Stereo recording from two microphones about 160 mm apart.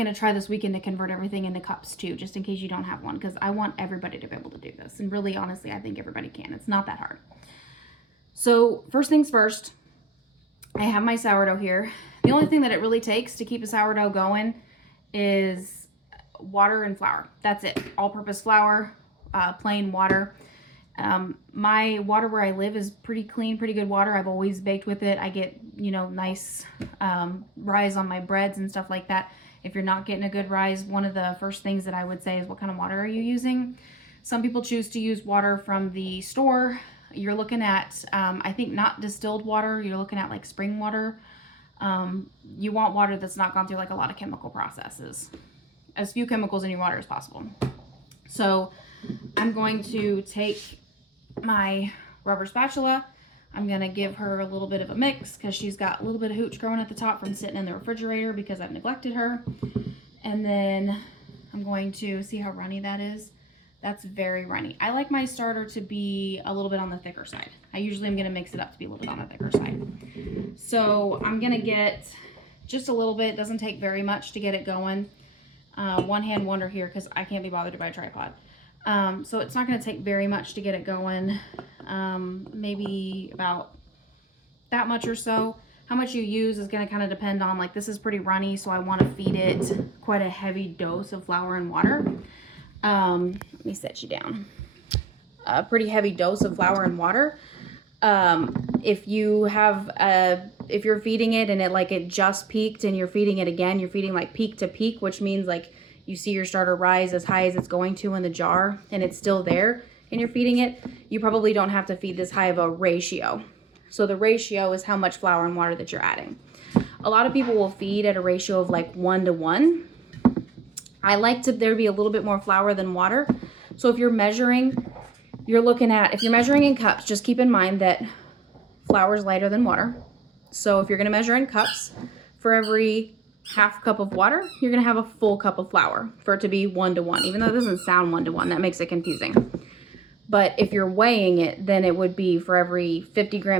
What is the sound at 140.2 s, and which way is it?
Speech, 35° left (ahead or behind).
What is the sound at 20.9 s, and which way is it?
A woman's voice, 70° left (ahead or behind).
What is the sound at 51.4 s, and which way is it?
A woman's voice, 65° left (ahead or behind).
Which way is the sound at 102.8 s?
35° left (ahead or behind).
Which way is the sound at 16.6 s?
60° left (ahead or behind).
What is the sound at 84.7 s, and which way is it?
A woman's voice, 60° left (ahead or behind).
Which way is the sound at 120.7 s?
35° left (ahead or behind).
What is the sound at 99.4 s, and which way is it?
Speech, 35° left (ahead or behind).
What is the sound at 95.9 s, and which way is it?
Speech, 35° left (ahead or behind).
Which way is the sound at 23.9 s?
65° left (ahead or behind).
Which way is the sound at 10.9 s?
55° left (ahead or behind).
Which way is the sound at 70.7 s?
45° left (ahead or behind).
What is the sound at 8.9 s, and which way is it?
A woman's voice, 55° left (ahead or behind).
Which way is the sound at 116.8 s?
35° left (ahead or behind).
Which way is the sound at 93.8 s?
40° left (ahead or behind).